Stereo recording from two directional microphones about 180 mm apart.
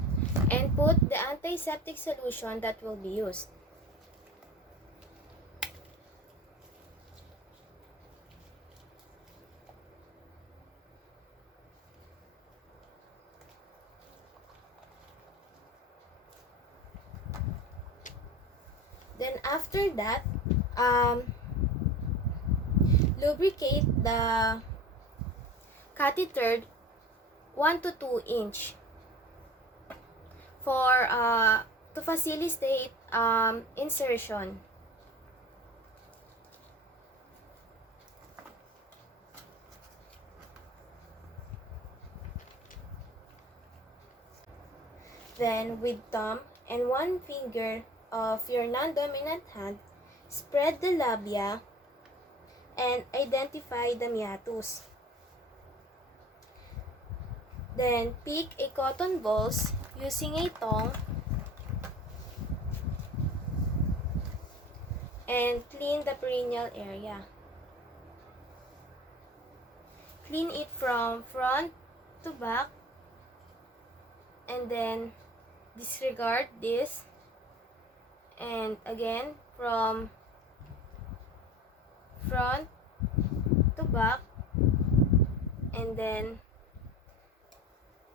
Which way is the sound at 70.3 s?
10° left (ahead or behind).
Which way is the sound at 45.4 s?
15° left (ahead or behind).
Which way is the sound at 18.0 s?
45° left (ahead or behind).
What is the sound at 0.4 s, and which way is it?
A woman's voice, 10° left (ahead or behind).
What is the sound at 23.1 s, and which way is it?
A woman's voice, 20° left (ahead or behind).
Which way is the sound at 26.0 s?
10° left (ahead or behind).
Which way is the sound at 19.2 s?
20° left (ahead or behind).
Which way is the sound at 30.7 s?
10° left (ahead or behind).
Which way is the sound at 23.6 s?
20° left (ahead or behind).